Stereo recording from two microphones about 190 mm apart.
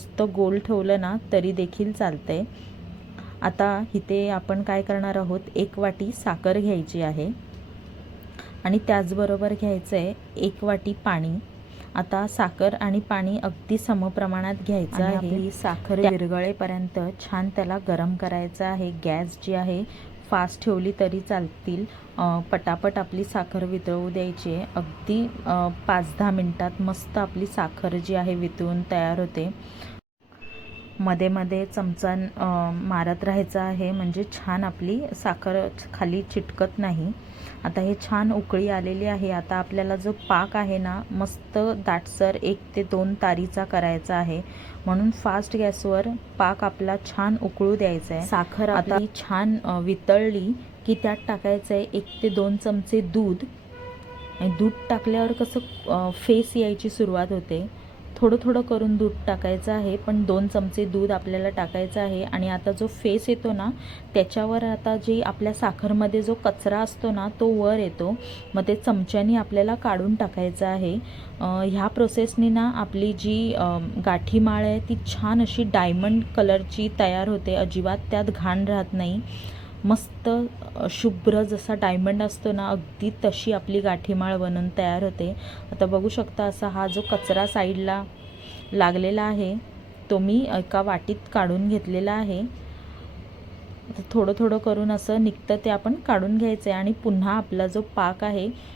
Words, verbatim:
तो गोल ठेवलं ना तरी देखील चालतंय। आता इथे आपण काय करणार आहोत, एक वाटी साखर घ्यायची आहे आणि त्याचबरोबर घ्यायचं आहे एक वाटी पाणी। आता साखर आणि पाणी अगदी समप्रमाणात घ्यायचं आहे। आपली साखर विरघळेपर्यंत छान त्याला गरम करायचं आहे। गॅस जी आहे फास्ट ठेवली तरी चालतील, पटापट आपली साखर वितळू द्यायची आहे। अगदी पाच दहा मिनटात मस्त आपली साखर जी आहे वितळून तयार होते। मध्ये मध्ये चमचा मारत राहायचा आहे म्हणजे छान आपली साखर खाली चिटकत नाही। आता हे छान उकळी आलेली आहे। आता आपल्याला जो पाक आहे ना मस्त दाटसर एक ते दोन तारीचा करायचा आहे, म्हणून फास्ट गॅसवर पाक आपला छान उकळू द्यायचा आहे। साखर आता छान वितळली की त्यात टाकायचं आहे एक ते दोन चमचे दूध। आणि दूध टाकल्यावर कसं फेस यायची सुरुवात होते, थोडं थोडं करून दूध टाकायचं आहे, पण दोन चमचे दूध आपल्याला टाकायचं आहे। आणि आता जो फेस येतो ना त्याच्यावर आता जी आपल्या साखरमध्ये जो कचरा असतो ना तो वर येतो, मग ते चमच्यानी आपल्याला काढून टाकायचं आहे। ह्या प्रोसेसनी ना आपली जी गाठी माळ आहे ती छान अशी डायमंड कलरची तयार होते, अजिबात त्यात घाण राहत नाही। मस्त शुभ्र जसा डायमंड असतो ना अगदी तशी आपली गाठीमाळ बनून तयार होते। आता बघू शकता असा हा जो कचरा साईडला लागलेला आहे तो मी एका वाटीत काढून घेतलेला आहे। थोडं थोडं करून असं निघतं ते आपण काढून घ्यायचं आहे आणि पुन्हा आपला जो पाक आहे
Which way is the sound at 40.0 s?
5° left (ahead or behind).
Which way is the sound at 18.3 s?
10° right (ahead or behind).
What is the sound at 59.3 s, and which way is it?
A woman's voice, 5° right (ahead or behind).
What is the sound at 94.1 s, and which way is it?
A woman's voice, centre (ahead or behind).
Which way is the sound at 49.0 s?
5° right (ahead or behind).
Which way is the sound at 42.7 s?
10° right (ahead or behind).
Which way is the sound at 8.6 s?
5° right (ahead or behind).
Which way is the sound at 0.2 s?
Centre (ahead or behind).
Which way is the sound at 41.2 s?
5° right (ahead or behind).